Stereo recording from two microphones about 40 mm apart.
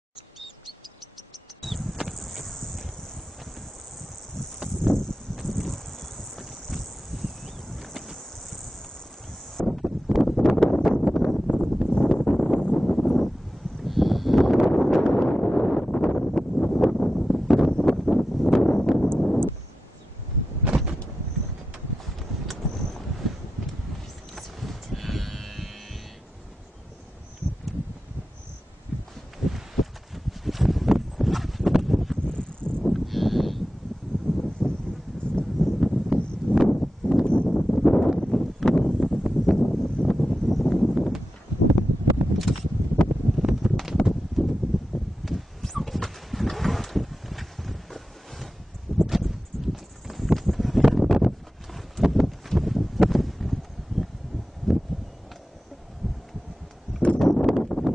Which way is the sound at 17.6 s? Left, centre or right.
Left.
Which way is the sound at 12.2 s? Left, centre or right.
Left.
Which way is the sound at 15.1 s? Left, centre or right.
Left.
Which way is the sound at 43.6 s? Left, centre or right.
Right.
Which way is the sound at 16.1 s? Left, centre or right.
Left.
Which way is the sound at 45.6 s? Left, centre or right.
Centre.